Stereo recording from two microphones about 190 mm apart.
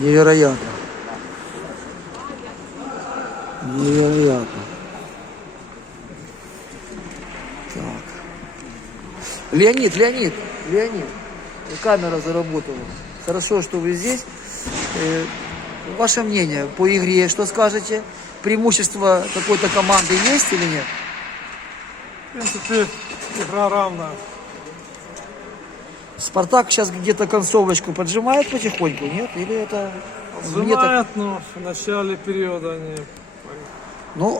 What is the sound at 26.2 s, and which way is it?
Speech, 25° right (ahead or behind).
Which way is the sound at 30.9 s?
10° right (ahead or behind).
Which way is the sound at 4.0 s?
25° right (ahead or behind).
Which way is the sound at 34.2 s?
25° right (ahead or behind).